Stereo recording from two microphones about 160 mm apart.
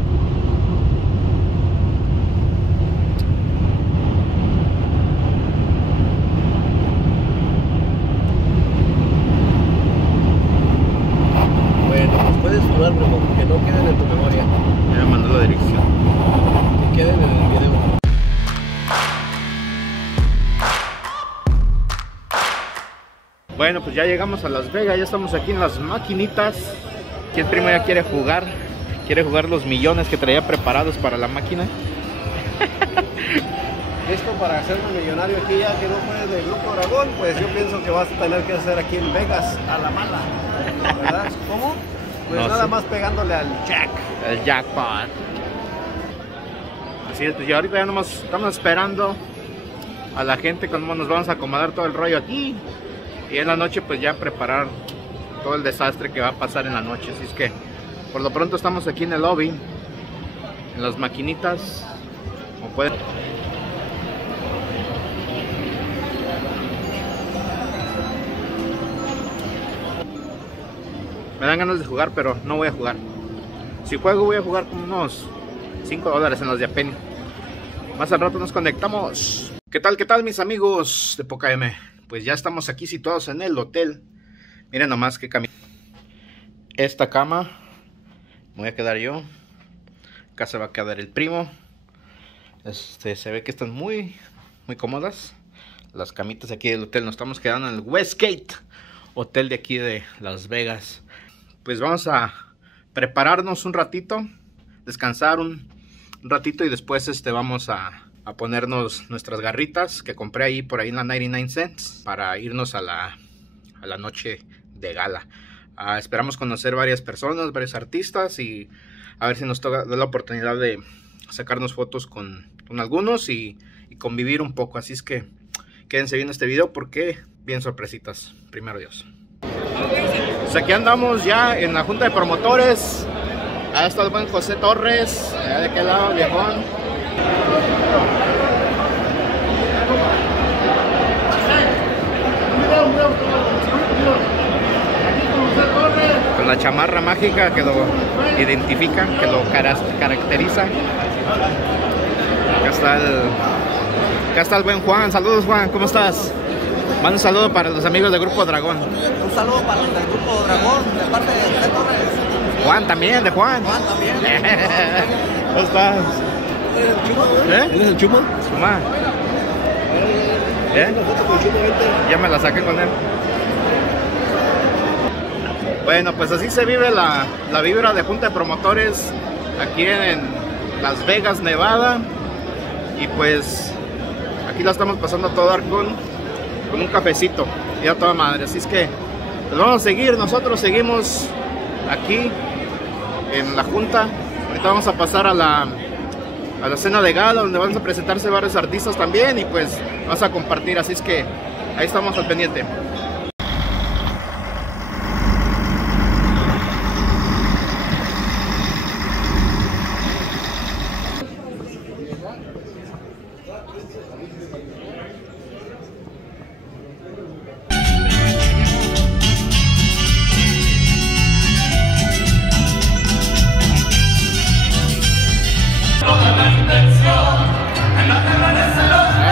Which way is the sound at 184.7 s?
10° left (ahead or behind).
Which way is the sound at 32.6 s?
10° left (ahead or behind).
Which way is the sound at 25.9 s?
15° left (ahead or behind).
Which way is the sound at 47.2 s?
5° left (ahead or behind).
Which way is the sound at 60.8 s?
5° left (ahead or behind).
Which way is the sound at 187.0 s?
10° left (ahead or behind).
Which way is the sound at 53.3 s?
5° left (ahead or behind).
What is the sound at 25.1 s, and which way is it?
A man's voice, centre (ahead or behind).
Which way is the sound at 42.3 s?
5° left (ahead or behind).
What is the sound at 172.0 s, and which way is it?
Speech, 10° left (ahead or behind).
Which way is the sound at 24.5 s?
20° left (ahead or behind).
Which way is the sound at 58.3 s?
15° left (ahead or behind).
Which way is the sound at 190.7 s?
15° left (ahead or behind).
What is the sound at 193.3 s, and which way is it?
Speech, 10° left (ahead or behind).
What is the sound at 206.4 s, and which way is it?
Vehicle, 10° right (ahead or behind).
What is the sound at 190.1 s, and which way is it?
Speech, 30° left (ahead or behind).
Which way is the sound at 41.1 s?
5° left (ahead or behind).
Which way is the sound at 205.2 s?
15° right (ahead or behind).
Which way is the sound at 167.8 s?
90° left.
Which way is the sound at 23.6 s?
5° left (ahead or behind).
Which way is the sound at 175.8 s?
15° left (ahead or behind).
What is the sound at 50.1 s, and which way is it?
Speech, 10° left (ahead or behind).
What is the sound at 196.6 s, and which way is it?
Speech, 10° left (ahead or behind).